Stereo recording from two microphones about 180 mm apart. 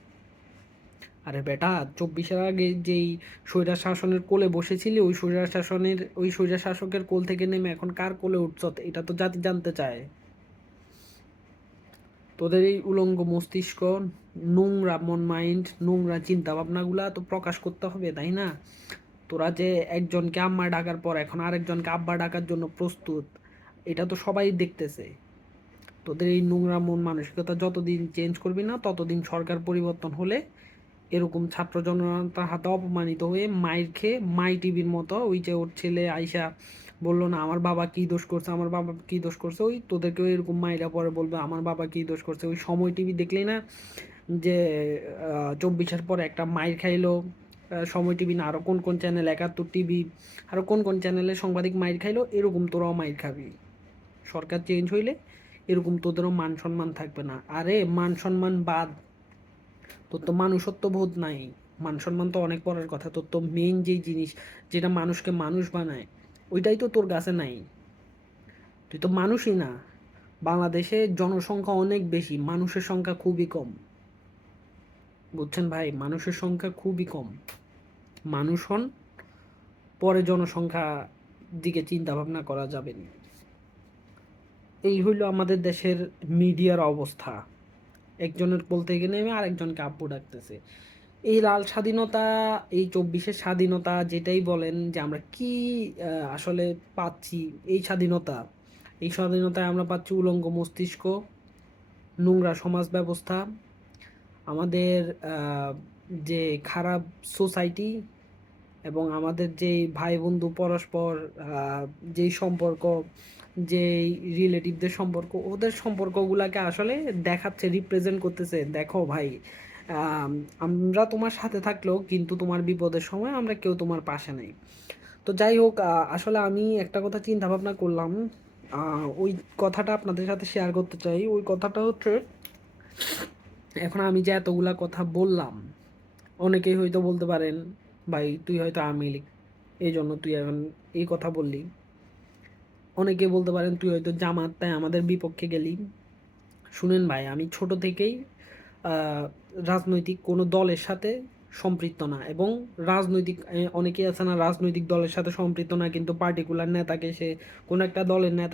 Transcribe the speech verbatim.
আরে বেটা, চব্বিশের আগে যেই স্বৈরার শাসনের কোলে বসেছিলি, ওই স্বৈরার শাসনের ওই স্বৈরার শাসকের কোল থেকে নেমে এখন কার কোলে উঠছ, এটা তো জাতি জানতে চায়। তোদের এই উলঙ্গ মস্তিষ্ক, নোংরা মন মাইন্ড, নোংরা চিন্তা ভাবনাগুলা তো প্রকাশ করতে হবে, তাই না? তোরা যে একজনকে আম্মা ডাকার পর এখন আরেকজনকে আব্বা ডাকার জন্য প্রস্তুত, এটা তো সবাই দেখতেছে। তোদের এই নোংরা মন মানসিকতা যতদিন চেঞ্জ করবি না, ততদিন সরকার পরিবর্তন হলে এরকম ছাত্র জনতার হাতে অপমানিত হয়ে মাইর খেয়ে মাই টিভির মতো ওই যে ওর ছেলে আইসা বললো না আমার বাবা কী দোষ করছে, আমার বাবা কী দোষ করছে, ওই তোদেরকেও এরকম মাইরা পরে বলবে আমার বাবা কী দোষ করছে। ওই সময় টিভি দেখলেই না যে চব্বিশের পরে একটা মাইর খাইলো সময় টিভি না, আরও কোন কোন চ্যানেল, একাত্তর টিভি, আরও কোন কোন চ্যানেলে সাংবাদিক মাইর খাইলো, এরকম তোরাও মাইর খাবি। সরকার চেঞ্জ হইলে এরকম তোদেরও মান সম্মান থাকবে না। আরে মান সম্মান বাদ, তোর তো মানুষত্ব বোধ নাই। মান সম্মান তো অনেক পরের কথা, তোর তো মেইন যেই জিনিস যেটা মানুষকে মানুষ বানায় ওইটাই তো তোর কাছে নাই। তুই তো মানুষই না। বাংলাদেশে জনসংখ্যা অনেক বেশি, মানুষের সংখ্যা খুবই কম, বুঝছেন ভাই? মানুষের সংখ্যা খুবই কম। মানুষ হন, পরে জনসংখ্যা দিকে চিন্তা ভাবনা করা যাবে না। এই হইল আমাদের দেশের মিডিয়ার অবস্থা। একজনের বলতে গেলে নেমে আরেকজনকে আব্বু ডাকতেছে। এই লাল স্বাধীনতা, এই চব্বিশের স্বাধীনতা যেটাই বলেন, যে আমরা কি আসলে পাচ্ছি এই স্বাধীনতা, এই স্বাধীনতায় আমরা পাচ্ছি উলঙ্গ মস্তিষ্ক, নোংরা সমাজ ব্যবস্থা, আমাদের যে খারাপ সোসাইটি, এবং আমাদের যেই ভাই বন্ধু পরস্পর যেই সম্পর্ক, যেই রিলেটিভদের সম্পর্ক, ওদের সম্পর্কগুলোকে আসলে দেখাচ্ছে, রিপ্রেজেন্ট করতেছে। দেখো ভাই, আমরা তোমার সাথে থাকলেও কিন্তু তোমার বিপদের সময় আমরা কেউ তোমার পাশে নেই। তো যাই হোক, আসলে আমি একটা কথা চিন্তা ভাবনা করলাম, ওই কথাটা আপনাদের সাথে শেয়ার করতে চাই। ওই কথাটা হচ্ছে, এখন আমি যে এতগুলা কথা বললাম, অনেকেই হয়তো বলতে পারেন ভাই তুই হয়তো আওয়ামী লীগ এই জন্য তুই এখন এই কথা বললি, অনেকে বলতে পারেন তুই হয়তো জামাত তাই আমাদের বিপক্ষে গেলি। শুনেন ভাই, আমি ছোট থেকেই রাজনৈতিক কোনো দলের সাথে সম্পৃক্ত না, এবং রাজনৈতিক অনেকেই আছে না রাজনৈতিক দলের সাথে সম্পৃক্ত না, কিন্তু পার্টিকুলার নেতাকে সে কোনো একটা দলের নেতা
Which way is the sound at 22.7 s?
15° right (ahead or behind).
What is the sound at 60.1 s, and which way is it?
A man's voice, 20° right (ahead or behind).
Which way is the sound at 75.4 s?
15° right (ahead or behind).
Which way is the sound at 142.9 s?
15° right (ahead or behind).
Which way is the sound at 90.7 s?
20° right (ahead or behind).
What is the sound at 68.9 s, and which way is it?
Speech, 15° right (ahead or behind).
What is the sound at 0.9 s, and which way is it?
Speech, 15° right (ahead or behind).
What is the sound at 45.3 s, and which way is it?
A man's voice, 10° right (ahead or behind).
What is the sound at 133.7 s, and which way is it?
Speech, 15° right (ahead or behind).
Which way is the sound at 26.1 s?
15° right (ahead or behind).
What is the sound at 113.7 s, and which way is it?
Speech, 15° right (ahead or behind).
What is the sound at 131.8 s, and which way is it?
Speech, 10° left (ahead or behind).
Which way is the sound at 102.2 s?
15° right (ahead or behind).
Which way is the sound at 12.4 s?
10° right (ahead or behind).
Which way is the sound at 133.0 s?
25° right (ahead or behind).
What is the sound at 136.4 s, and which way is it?
Speech, 20° right (ahead or behind).